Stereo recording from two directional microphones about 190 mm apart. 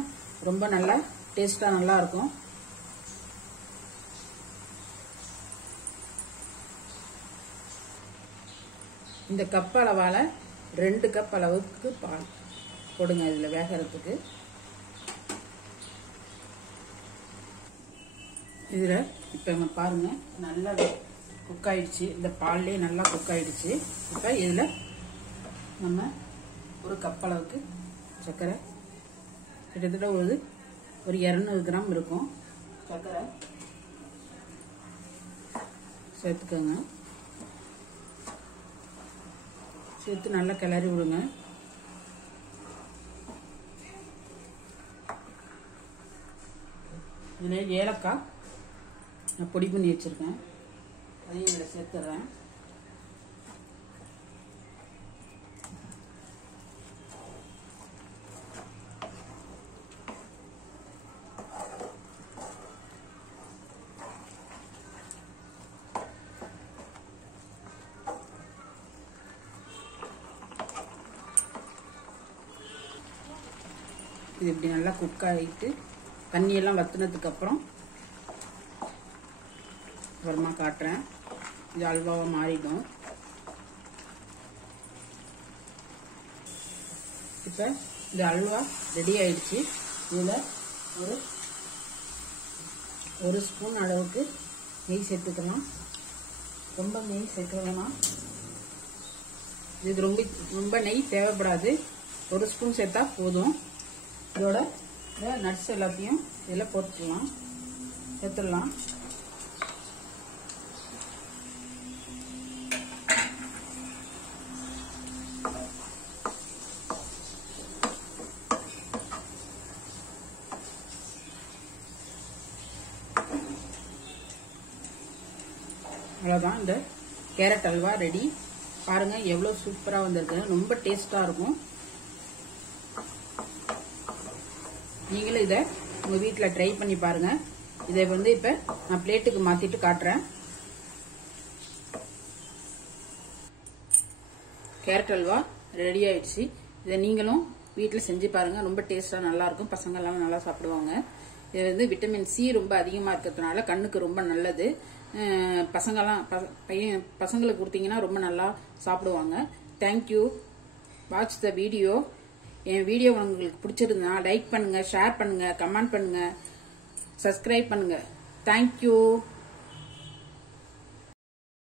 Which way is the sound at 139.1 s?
45° right (ahead or behind).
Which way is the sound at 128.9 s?
45° right (ahead or behind).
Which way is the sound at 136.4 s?
45° right (ahead or behind).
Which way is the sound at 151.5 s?
55° right (ahead or behind).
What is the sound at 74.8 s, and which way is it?
Speech, 50° right (ahead or behind).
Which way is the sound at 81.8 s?
50° right (ahead or behind).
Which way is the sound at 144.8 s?
50° right (ahead or behind).